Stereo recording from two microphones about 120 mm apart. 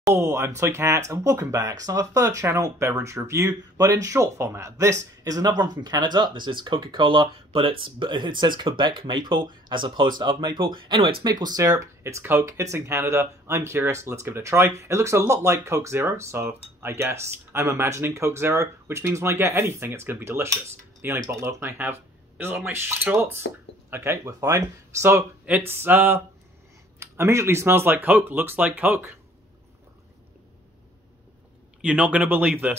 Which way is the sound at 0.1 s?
25° right (ahead or behind).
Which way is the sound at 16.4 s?
20° right (ahead or behind).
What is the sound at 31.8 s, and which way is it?
Speech, 10° right (ahead or behind).